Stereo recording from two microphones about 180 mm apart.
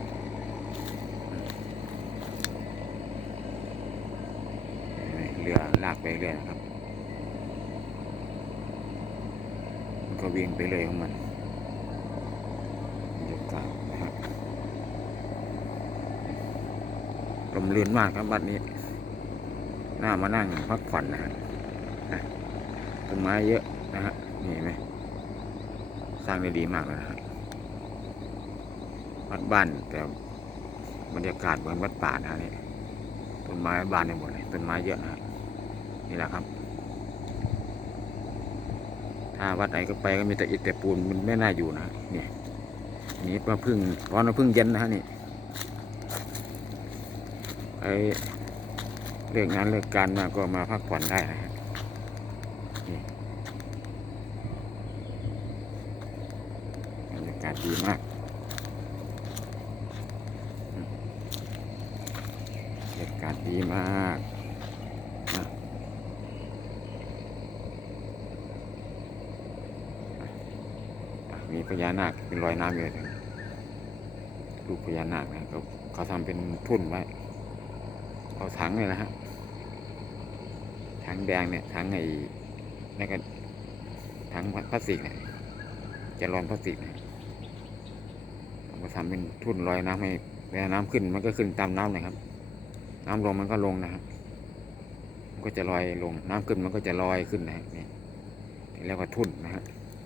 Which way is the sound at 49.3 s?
10° right (ahead or behind).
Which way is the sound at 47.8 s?
10° right (ahead or behind).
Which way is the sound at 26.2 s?
10° right (ahead or behind).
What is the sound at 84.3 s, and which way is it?
Speech, 10° right (ahead or behind).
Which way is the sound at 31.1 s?
Centre (ahead or behind).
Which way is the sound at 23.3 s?
10° right (ahead or behind).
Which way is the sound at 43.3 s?
10° right (ahead or behind).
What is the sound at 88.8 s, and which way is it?
Speech, 10° right (ahead or behind).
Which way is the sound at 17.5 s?
15° right (ahead or behind).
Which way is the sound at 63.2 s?
15° right (ahead or behind).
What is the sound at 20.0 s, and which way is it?
Speech, 10° right (ahead or behind).